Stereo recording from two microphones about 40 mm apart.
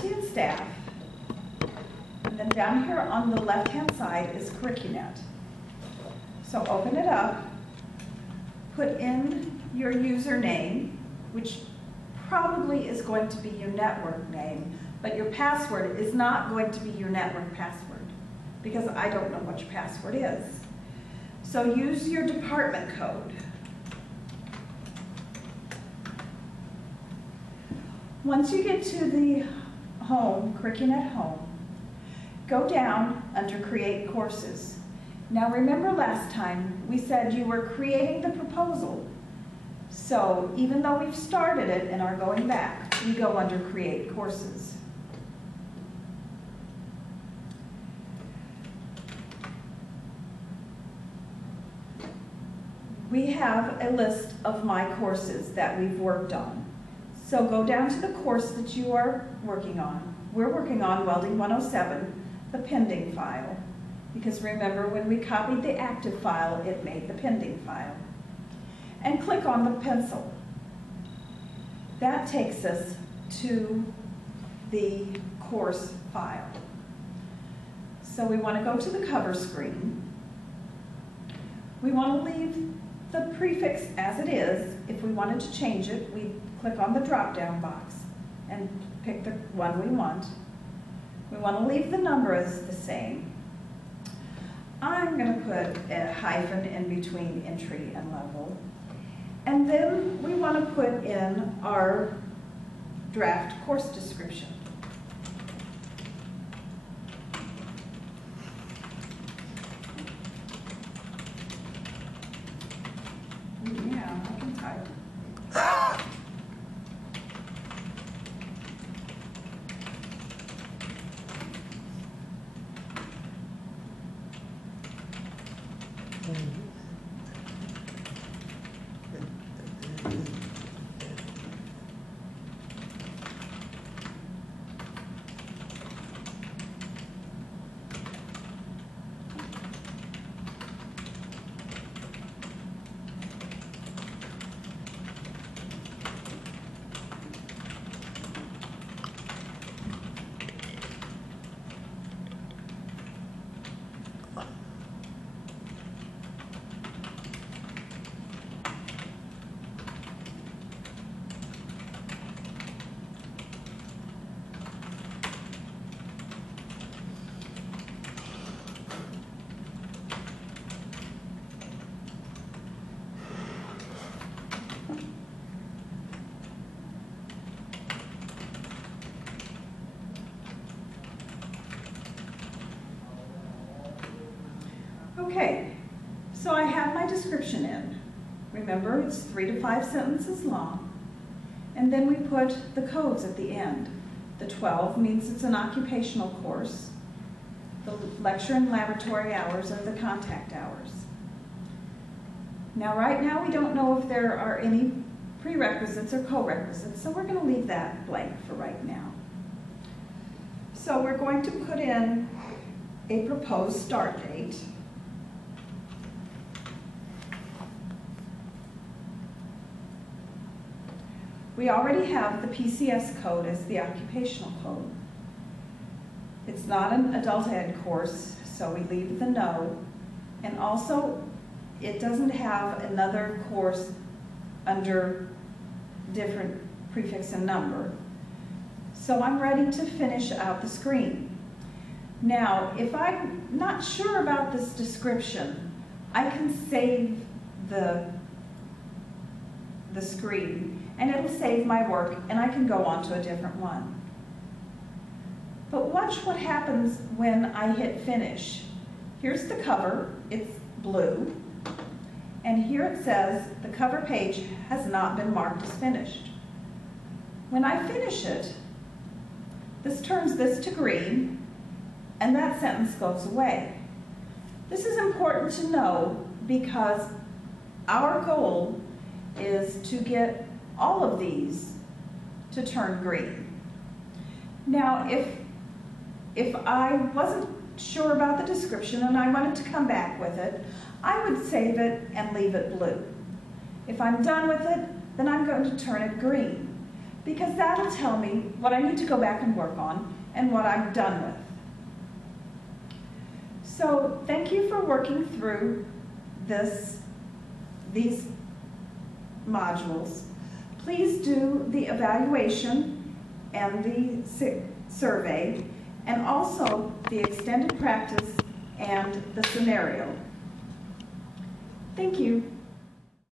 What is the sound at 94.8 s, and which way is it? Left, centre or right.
A woman's voice, centre.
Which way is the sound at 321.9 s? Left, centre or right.
Centre.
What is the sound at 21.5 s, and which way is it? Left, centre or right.
A woman's voice, centre.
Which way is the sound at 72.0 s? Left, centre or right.
Centre.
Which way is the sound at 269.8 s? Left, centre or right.
Centre.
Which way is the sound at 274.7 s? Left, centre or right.
Centre.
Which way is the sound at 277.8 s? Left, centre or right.
Centre.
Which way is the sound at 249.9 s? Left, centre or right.
Centre.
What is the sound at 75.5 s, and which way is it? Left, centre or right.
A woman's voice, centre.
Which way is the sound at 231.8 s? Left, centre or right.
Centre.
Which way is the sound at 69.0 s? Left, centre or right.
Centre.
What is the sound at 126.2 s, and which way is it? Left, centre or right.
Typing, centre.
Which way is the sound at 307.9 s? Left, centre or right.
Centre.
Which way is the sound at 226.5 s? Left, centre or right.
Centre.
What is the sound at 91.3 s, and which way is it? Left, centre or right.
A woman's voice, centre.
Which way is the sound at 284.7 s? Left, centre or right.
Centre.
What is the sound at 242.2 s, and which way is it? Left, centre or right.
A woman's voice, centre.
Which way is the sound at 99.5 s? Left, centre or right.
Centre.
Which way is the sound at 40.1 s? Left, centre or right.
Centre.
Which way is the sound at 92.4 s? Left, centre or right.
Centre.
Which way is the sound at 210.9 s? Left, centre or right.
Centre.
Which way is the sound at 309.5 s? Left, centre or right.
Centre.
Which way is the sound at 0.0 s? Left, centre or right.
Centre.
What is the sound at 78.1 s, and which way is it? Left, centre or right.
A woman's voice, left.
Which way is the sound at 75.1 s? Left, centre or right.
Left.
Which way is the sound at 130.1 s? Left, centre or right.
Left.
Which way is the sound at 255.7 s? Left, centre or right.
Centre.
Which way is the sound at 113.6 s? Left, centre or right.
Left.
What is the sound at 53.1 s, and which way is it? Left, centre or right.
A woman's voice, centre.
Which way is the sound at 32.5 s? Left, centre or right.
Centre.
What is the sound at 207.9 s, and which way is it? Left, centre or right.
A man's voice, centre.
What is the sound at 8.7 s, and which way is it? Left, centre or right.
A woman's voice, centre.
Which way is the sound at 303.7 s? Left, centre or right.
Centre.